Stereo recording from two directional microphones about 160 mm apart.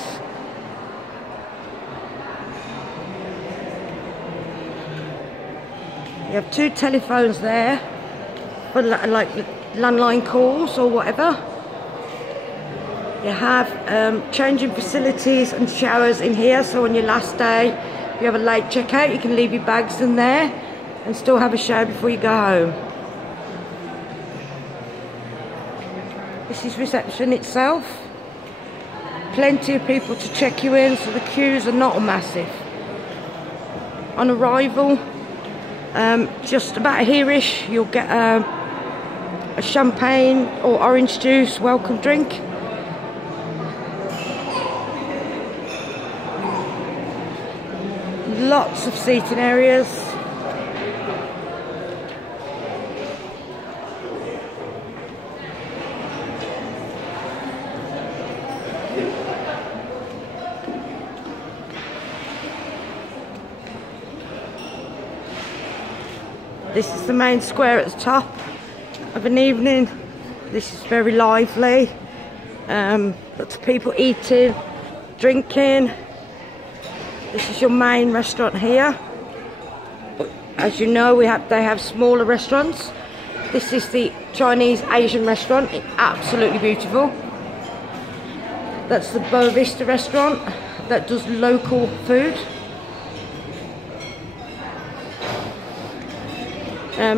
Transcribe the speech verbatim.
You have two telephones there for like landline calls or whatever. You have um, changing facilities and showers in here, so on your last day, if you have a late checkout, you can leave your bags in there and still have a shower before you go home. This is reception itself. Plenty of people to check you in, so the queues are not massive. On arrival, um, just about here-ish, you'll get a, a champagne or orange juice welcome drink. Lots of seating areas. This is the main square at the top of an evening. This is very lively. Um, lots of people eating, drinking. This is your main restaurant here. As you know, we have they have smaller restaurants. This is the Chinese Asian restaurant. It's absolutely beautiful. That's the Boa Vista restaurant that does local food.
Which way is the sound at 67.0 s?
15° left (ahead or behind).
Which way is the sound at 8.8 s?
5° left (ahead or behind).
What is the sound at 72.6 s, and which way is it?
Speech, 5° left (ahead or behind).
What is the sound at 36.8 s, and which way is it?
A woman's voice, centre (ahead or behind).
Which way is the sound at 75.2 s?
5° left (ahead or behind).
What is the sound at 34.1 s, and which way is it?
A woman's voice, 5° left (ahead or behind).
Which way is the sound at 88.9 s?
5° left (ahead or behind).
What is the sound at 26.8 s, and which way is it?
A woman's voice, 10° left (ahead or behind).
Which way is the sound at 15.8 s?
10° left (ahead or behind).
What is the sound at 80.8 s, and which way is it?
A woman's voice, 5° left (ahead or behind).